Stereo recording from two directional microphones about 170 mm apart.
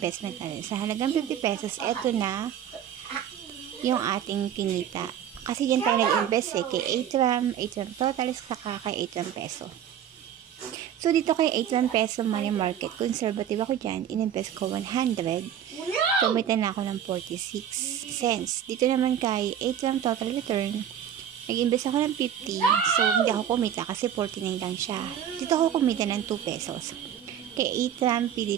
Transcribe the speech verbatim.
investment natin. Sa halagang fifty pesos, eto na yung ating kinita. Kasi yan tayo nag-invest eh. Kay eight RAM, eight RAM total, saka kay eight RAM peso. So, dito kay eight RAM peso money market, conservative ako dyan, in-invest ko one hundred. Kumita na ako ng forty-six cents. Dito naman kay eight RAM total return, nag-invest ako ng fifty. So, hindi ako kumita kasi forty-nine lang siya. Dito ako kumita ng two pesos. Kay eight RAM P D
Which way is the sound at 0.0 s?
20° right (ahead or behind).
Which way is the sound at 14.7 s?
25° right (ahead or behind).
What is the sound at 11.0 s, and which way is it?
A woman's voice, 20° right (ahead or behind).